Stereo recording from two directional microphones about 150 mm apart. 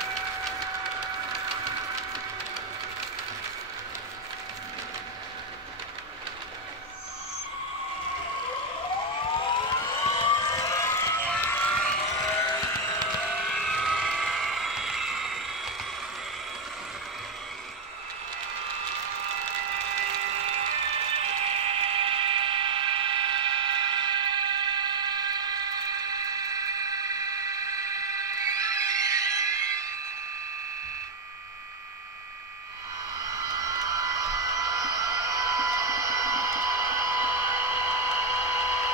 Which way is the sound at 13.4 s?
5° left (ahead or behind).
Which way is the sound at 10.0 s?
35° left (ahead or behind).